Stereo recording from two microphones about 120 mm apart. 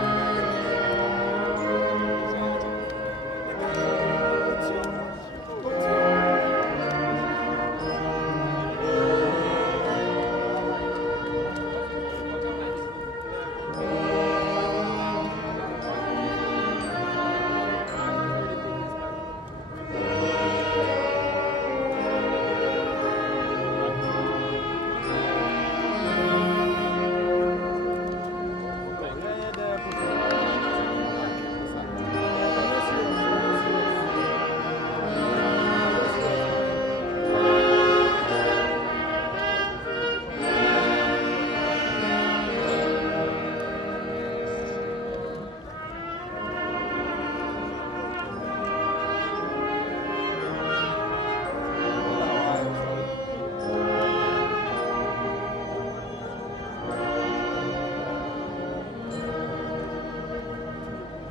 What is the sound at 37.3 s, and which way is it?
Music, 40° left (ahead or behind).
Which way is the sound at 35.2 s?
45° left (ahead or behind).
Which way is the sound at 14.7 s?
35° right (ahead or behind).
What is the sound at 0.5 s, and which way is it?
Music, 40° left (ahead or behind).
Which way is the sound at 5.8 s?
40° left (ahead or behind).